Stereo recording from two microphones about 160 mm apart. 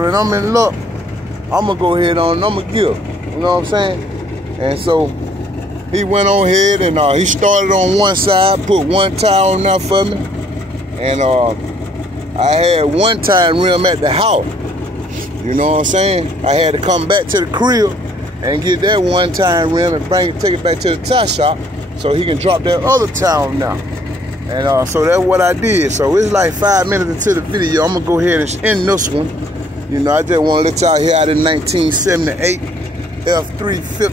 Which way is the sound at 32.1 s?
15° right (ahead or behind).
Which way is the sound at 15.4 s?
55° right (ahead or behind).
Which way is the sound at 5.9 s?
50° right (ahead or behind).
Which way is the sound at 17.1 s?
25° right (ahead or behind).